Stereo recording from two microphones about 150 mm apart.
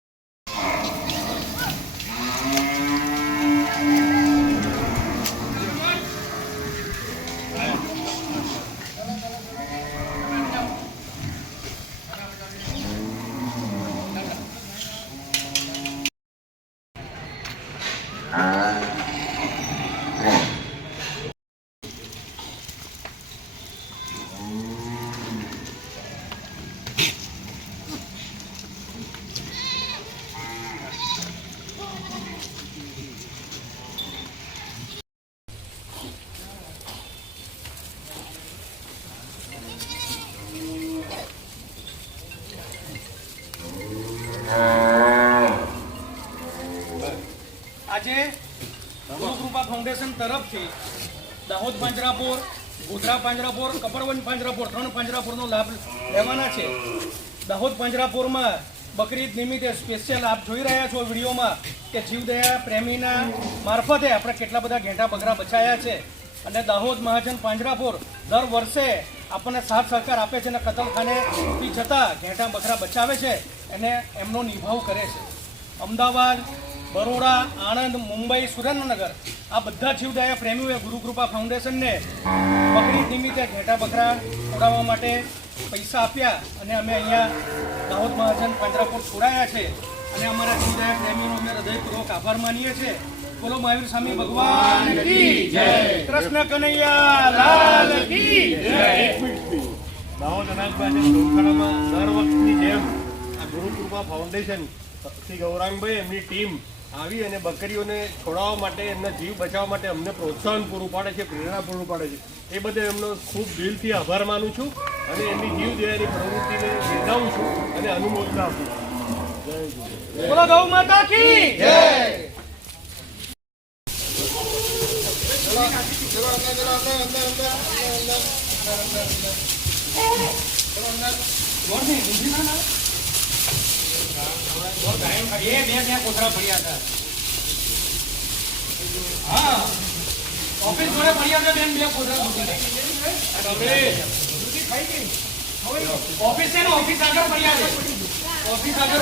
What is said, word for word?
આજે ગુરુકૃપા ફાઉન્ડેશન તરફથી દાહોદ પાંજરાપોર, ગોધરા પાંજરાપોર, કપરવંજ પાંજરાપોર ત્રણ પાંજરાપોરનો લાભ લેવાના છે. દાહોદ પાંજરાપોરમાં બકરી ઈદ નિમિત્તે સ્પેશિયલ આપ જોઈ રહ્યા છો વિડીયોમાં કે જીવદયા પ્રેમીના મારફતે આપણે કેટલા બધા ઘેંટા બકરા બચાયા છે. અને દાહોદ મહાજન પાંજરાપોર દર વર્ષે આપણને સાથ સહકાર આપે છે અને કતલખાને ઊભી છતાં ઘેંટા બકરા બચાવે છે અને એમનો નિભાવ કરે છે. અમદાવાદ, બરોડા, આણંદ, મુંબઈ, સુરેન્દ્રનગર આ બધા જીવદયા પ્રેમીઓએ ગુરુકૃપા ફાઉન્ડેશનને બકરી નિમિત્તે ઘેંટા બકરા ઉડાવવા માટે પૈસા આપ્યા અને અમે અહીંયા દાહોદ મહાજન પાંજરાપોર છોડાયા છે. અને અમારા જીવદયા પ્રેમીનો અમે હૃદયપૂર્વક આભાર માનીએ છીએ. બોલો મહાવીર સ્વામી ભગવાન કી જય, કૃષ્ણ કનૈયા લાલ કી જય. દાહોદ અનાજભાઈ ગૌશાળામાં દર વખતની જેમ આ ગુરુકૃપા ફાઉન્ડેશન શ્રી ગૌરાંગભાઈ એમની ટીમ આવી અને બકરીઓને છોડાવવા માટે, એમના જીવ બચાવવા માટે અમને પ્રોત્સાહન પૂરું પાડે છે, પ્રેરણા પૂરું પાડે છે. એ બદલ એમનો ખૂબ દિલથી આભાર માનું છું અને એમની જીવદયાની પ્રવૃત્તિને બિરદાવું છું અને અનુમોદના આપું છું. જય જય. બોલો ગૌ માતા કી જય. ये બે બે કોથળા પડ્યા હતા. હા, ઓફિસ જોડે પડ્યા હતા બેન, બે કોથળા ઓફિસ છે ને, ઓફિસ આગળ પડ્યા છે, ઓફિસ આગળ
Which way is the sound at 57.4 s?
30° left (ahead or behind).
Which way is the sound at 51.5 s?
35° left (ahead or behind).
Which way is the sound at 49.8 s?
30° left (ahead or behind).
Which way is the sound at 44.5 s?
55° right (ahead or behind).